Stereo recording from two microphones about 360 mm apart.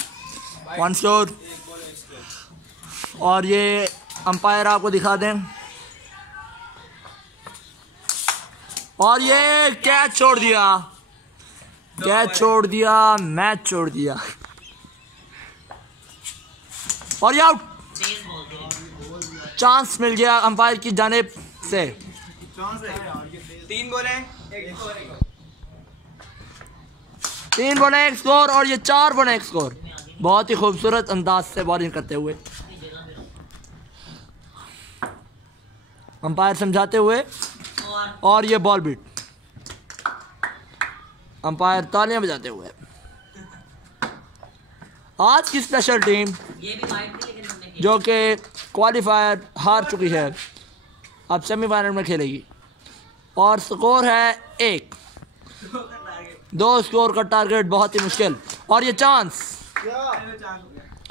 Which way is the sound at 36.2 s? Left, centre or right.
Centre.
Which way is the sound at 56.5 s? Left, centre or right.
Centre.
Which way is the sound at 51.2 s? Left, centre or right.
Centre.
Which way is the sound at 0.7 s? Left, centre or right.
Centre.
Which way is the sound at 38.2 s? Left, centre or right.
Centre.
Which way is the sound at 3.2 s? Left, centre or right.
Centre.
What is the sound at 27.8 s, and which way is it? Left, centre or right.
A man's voice, centre.